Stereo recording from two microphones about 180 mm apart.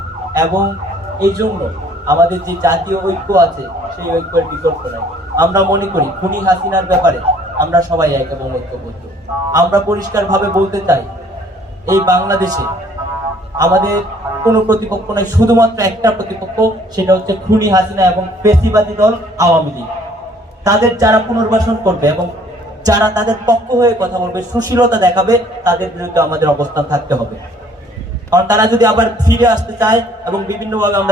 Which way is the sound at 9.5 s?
20° right (ahead or behind).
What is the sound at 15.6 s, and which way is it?
A man's voice, 20° right (ahead or behind).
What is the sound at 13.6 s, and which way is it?
Speech, 20° right (ahead or behind).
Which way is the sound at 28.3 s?
20° right (ahead or behind).